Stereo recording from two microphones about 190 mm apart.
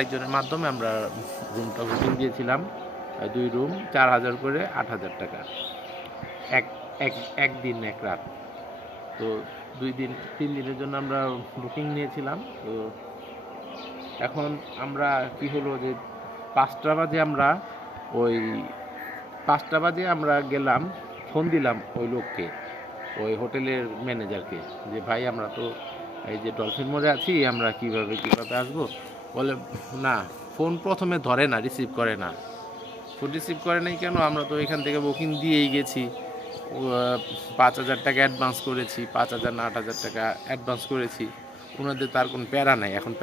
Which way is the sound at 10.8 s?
10° right (ahead or behind).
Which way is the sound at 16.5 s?
Centre (ahead or behind).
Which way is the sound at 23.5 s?
Centre (ahead or behind).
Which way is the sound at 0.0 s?
Centre (ahead or behind).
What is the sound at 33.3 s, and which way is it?
A man's voice, 5° right (ahead or behind).